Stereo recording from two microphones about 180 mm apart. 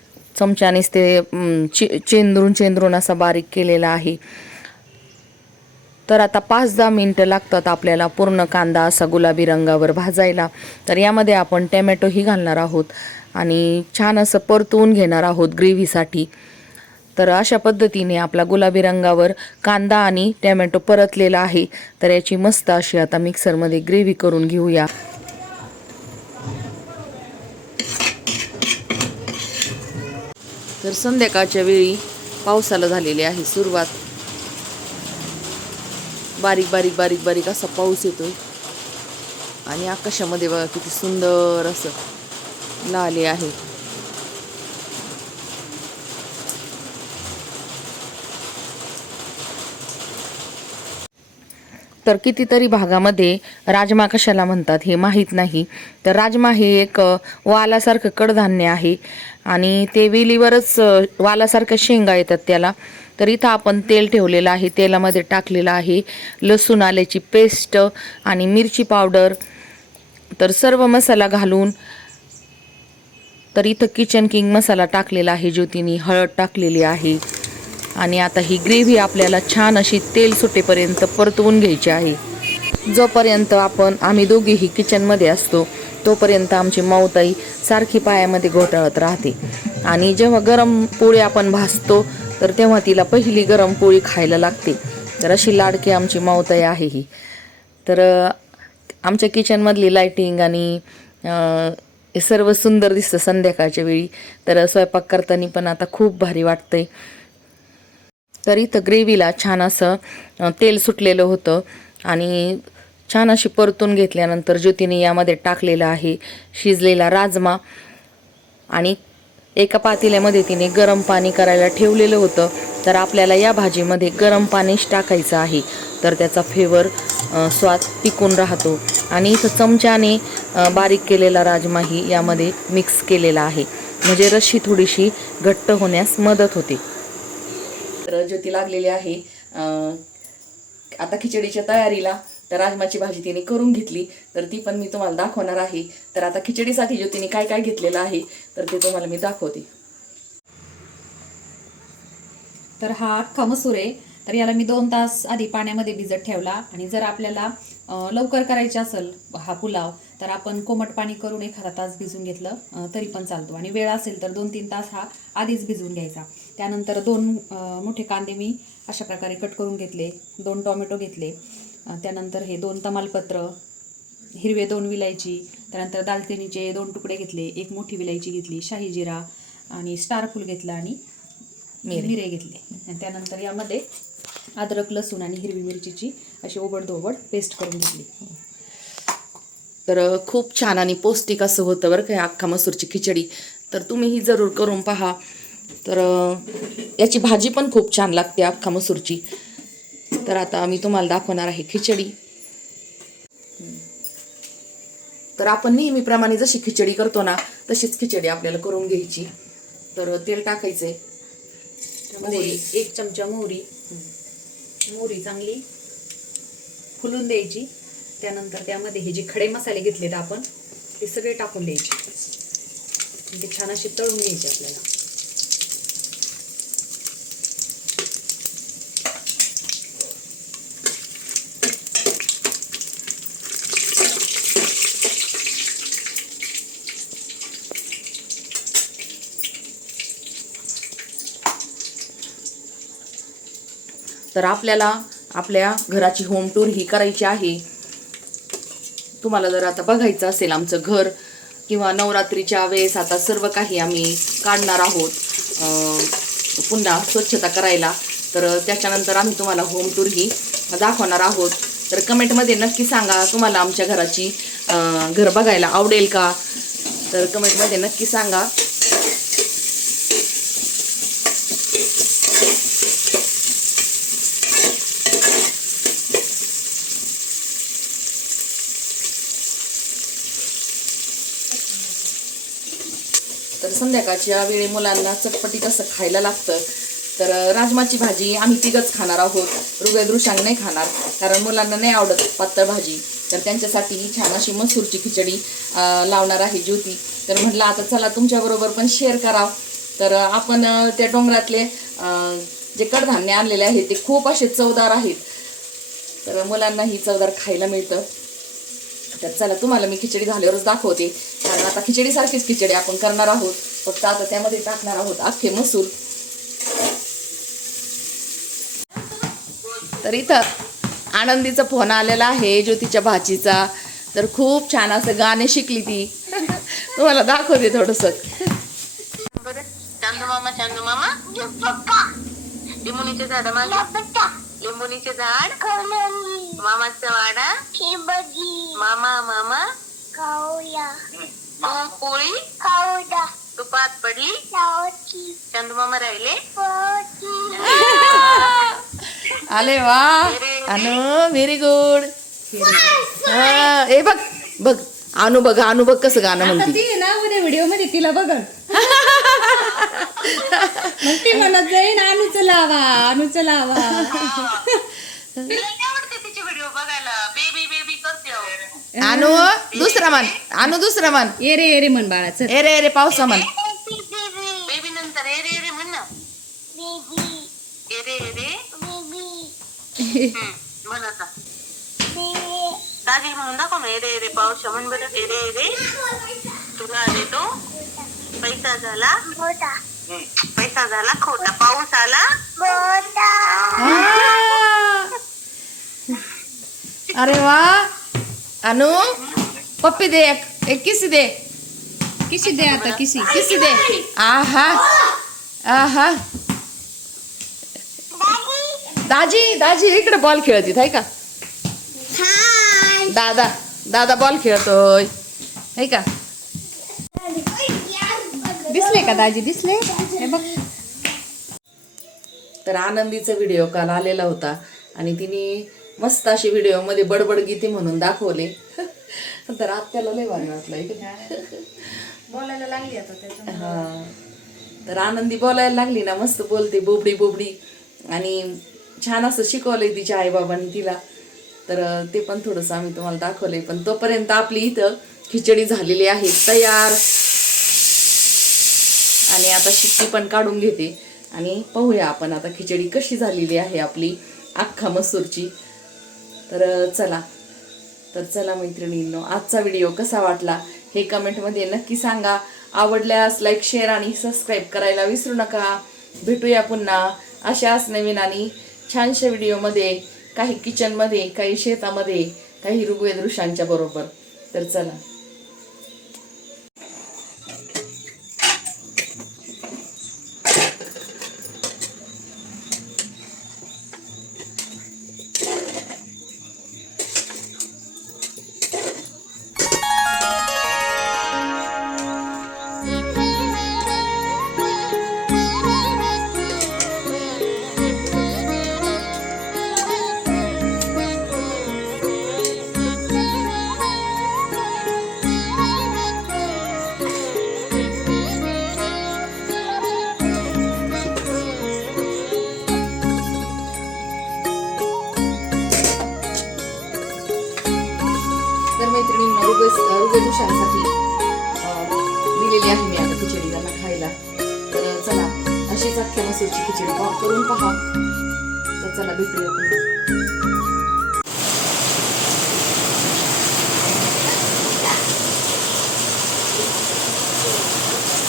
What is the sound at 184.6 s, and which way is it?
Speech, 25° left (ahead or behind).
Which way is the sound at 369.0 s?
Centre (ahead or behind).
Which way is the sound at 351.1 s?
Centre (ahead or behind).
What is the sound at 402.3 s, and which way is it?
Speech, 50° right (ahead or behind).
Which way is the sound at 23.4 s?
10° left (ahead or behind).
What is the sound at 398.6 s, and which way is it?
A woman's voice, centre (ahead or behind).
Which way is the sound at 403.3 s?
Centre (ahead or behind).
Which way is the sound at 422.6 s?
10° right (ahead or behind).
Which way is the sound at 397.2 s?
5° left (ahead or behind).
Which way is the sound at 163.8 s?
40° left (ahead or behind).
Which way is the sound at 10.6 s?
5° left (ahead or behind).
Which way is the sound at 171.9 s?
40° left (ahead or behind).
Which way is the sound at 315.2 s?
25° right (ahead or behind).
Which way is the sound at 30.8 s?
Centre (ahead or behind).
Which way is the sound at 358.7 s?
Centre (ahead or behind).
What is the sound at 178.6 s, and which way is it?
Speech, 30° left (ahead or behind).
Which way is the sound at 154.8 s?
40° left (ahead or behind).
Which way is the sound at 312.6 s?
25° right (ahead or behind).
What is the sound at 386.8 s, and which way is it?
Speech, 10° right (ahead or behind).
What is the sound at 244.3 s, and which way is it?
Speech, centre (ahead or behind).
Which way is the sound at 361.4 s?
40° right (ahead or behind).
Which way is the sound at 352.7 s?
65° left (ahead or behind).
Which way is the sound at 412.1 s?
60° left (ahead or behind).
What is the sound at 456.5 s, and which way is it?
Speech, 15° right (ahead or behind).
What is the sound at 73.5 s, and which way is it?
Speech, 5° left (ahead or behind).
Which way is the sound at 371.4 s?
50° right (ahead or behind).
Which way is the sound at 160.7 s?
45° left (ahead or behind).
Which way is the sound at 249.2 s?
Centre (ahead or behind).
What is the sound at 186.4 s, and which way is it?
Speech, 25° left (ahead or behind).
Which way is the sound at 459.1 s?
15° right (ahead or behind).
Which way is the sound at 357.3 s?
40° right (ahead or behind).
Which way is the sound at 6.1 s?
10° left (ahead or behind).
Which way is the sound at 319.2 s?
70° right (ahead or behind).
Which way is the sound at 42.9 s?
Centre (ahead or behind).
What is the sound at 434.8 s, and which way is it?
Speech, 10° right (ahead or behind).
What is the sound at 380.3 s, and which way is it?
Speech, centre (ahead or behind).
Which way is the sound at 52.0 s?
20° left (ahead or behind).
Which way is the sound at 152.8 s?
35° left (ahead or behind).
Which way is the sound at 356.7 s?
60° right (ahead or behind).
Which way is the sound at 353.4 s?
Centre (ahead or behind).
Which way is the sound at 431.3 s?
10° right (ahead or behind).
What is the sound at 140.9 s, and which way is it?
Speech, centre (ahead or behind).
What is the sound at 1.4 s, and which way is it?
Speech, 5° left (ahead or behind).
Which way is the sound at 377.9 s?
Centre (ahead or behind).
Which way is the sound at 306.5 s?
20° right (ahead or behind).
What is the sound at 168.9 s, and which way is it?
Cricket, 45° left (ahead or behind).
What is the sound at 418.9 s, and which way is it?
Speech, 10° left (ahead or behind).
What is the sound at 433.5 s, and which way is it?
Speech, 10° right (ahead or behind).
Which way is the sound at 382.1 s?
10° right (ahead or behind).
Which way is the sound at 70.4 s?
5° left (ahead or behind).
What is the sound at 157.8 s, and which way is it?
A woman's voice, 40° left (ahead or behind).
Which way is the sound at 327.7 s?
Centre (ahead or behind).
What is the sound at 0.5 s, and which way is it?
Speech, 10° left (ahead or behind).